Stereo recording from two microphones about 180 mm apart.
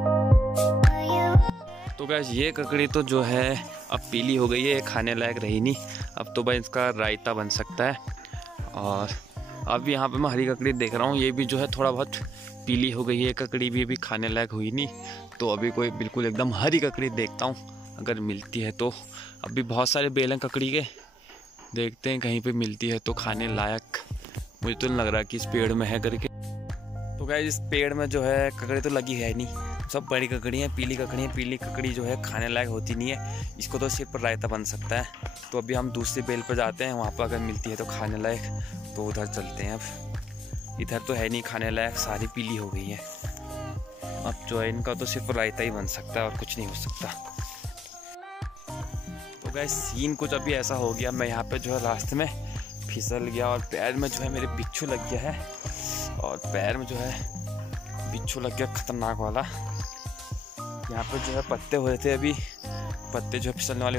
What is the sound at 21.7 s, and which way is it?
Speech, 30° left (ahead or behind).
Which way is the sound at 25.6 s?
5° left (ahead or behind).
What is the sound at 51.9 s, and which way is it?
Speech, 15° left (ahead or behind).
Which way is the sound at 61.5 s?
Centre (ahead or behind).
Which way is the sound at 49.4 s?
Centre (ahead or behind).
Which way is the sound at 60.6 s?
Centre (ahead or behind).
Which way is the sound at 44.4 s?
10° right (ahead or behind).